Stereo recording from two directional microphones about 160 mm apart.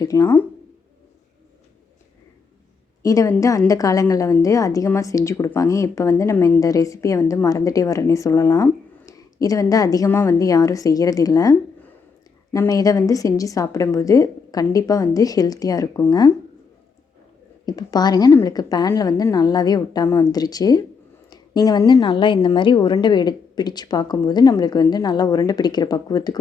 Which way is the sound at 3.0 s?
20° left (ahead or behind).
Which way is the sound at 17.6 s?
25° left (ahead or behind).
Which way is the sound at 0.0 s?
20° left (ahead or behind).